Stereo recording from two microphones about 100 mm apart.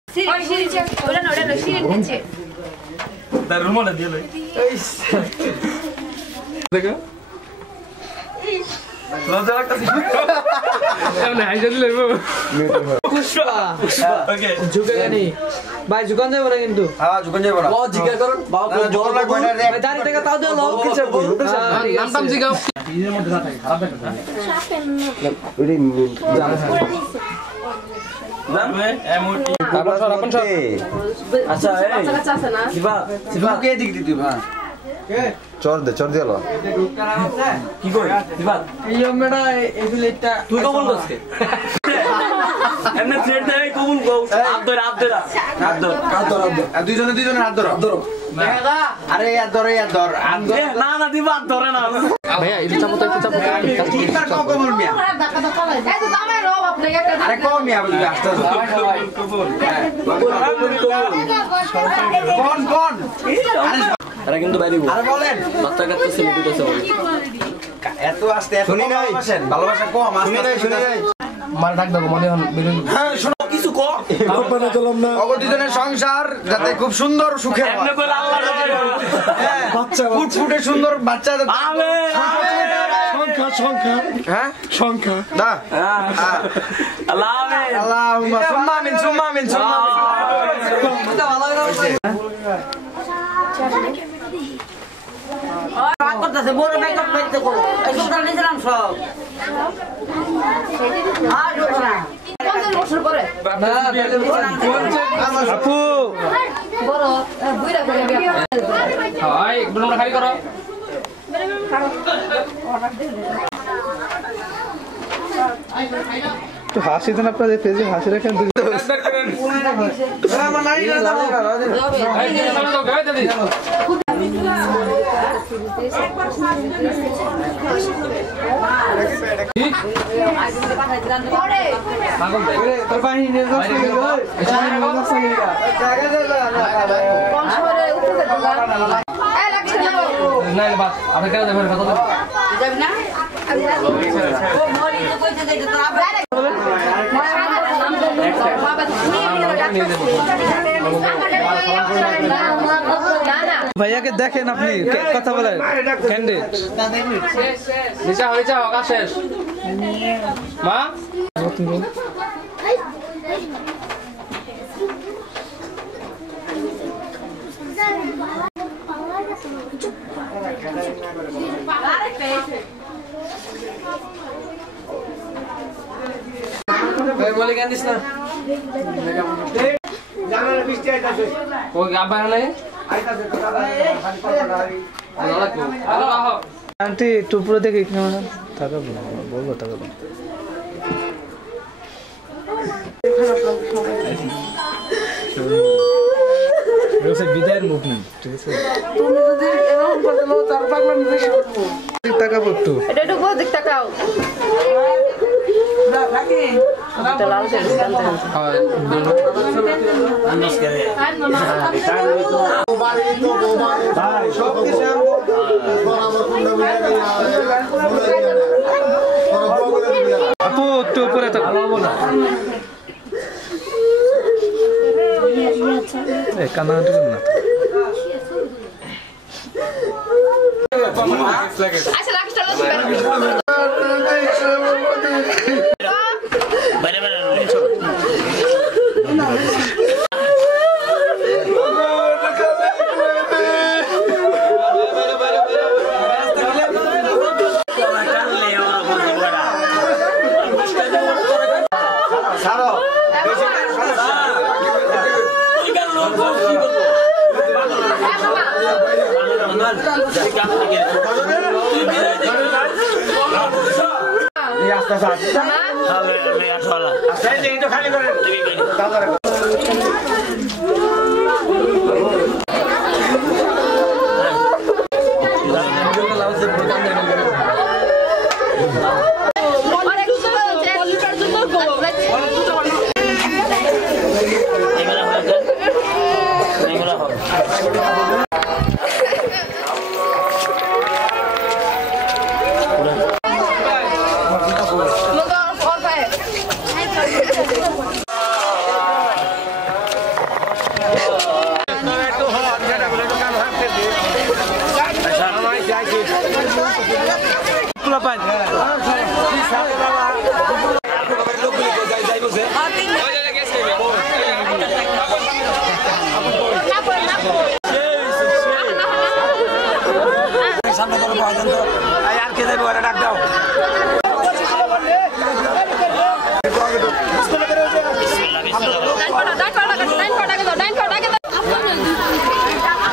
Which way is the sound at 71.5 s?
30° left (ahead or behind).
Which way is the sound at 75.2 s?
15° left (ahead or behind).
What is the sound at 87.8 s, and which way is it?
A man's voice, 15° left (ahead or behind).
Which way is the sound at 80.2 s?
10° left (ahead or behind).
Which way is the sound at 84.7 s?
50° left (ahead or behind).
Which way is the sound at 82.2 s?
Centre (ahead or behind).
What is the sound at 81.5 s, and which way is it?
A man's voice, 25° right (ahead or behind).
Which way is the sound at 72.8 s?
15° left (ahead or behind).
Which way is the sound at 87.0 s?
25° right (ahead or behind).